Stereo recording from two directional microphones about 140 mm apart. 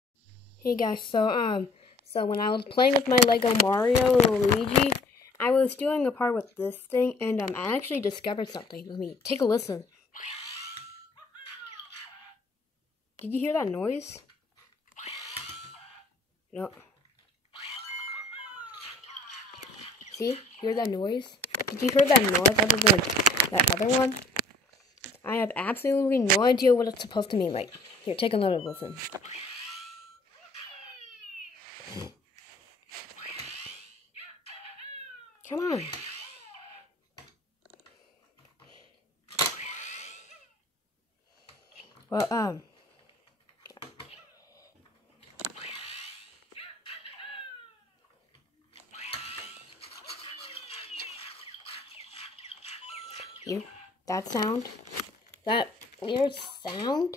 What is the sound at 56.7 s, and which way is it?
Speech, 30° left (ahead or behind).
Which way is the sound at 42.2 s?
25° left (ahead or behind).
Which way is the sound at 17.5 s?
50° left (ahead or behind).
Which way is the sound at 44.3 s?
25° left (ahead or behind).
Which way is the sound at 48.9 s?
50° left (ahead or behind).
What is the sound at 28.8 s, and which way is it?
Speech, 55° left (ahead or behind).